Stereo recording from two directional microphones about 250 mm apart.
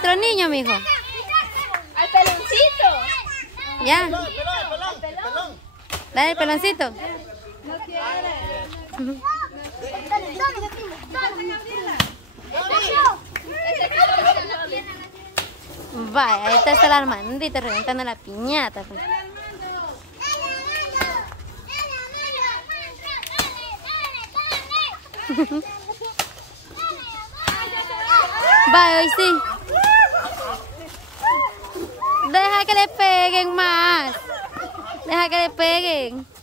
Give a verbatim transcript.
Otro niño, mijo. Al peloncito. Ya. Pelón, pelón, pelón, pelón. Dale el peloncito. No quiere. Dale, dale, vaya, ahí está el Armandito reventando la piñata. Pues. Vaya, hoy sí. Deja que le peguen más. Deja que le peguen.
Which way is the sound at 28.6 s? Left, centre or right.
Centre.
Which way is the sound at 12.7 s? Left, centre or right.
Left.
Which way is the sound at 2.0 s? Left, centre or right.
Left.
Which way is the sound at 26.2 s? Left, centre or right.
Centre.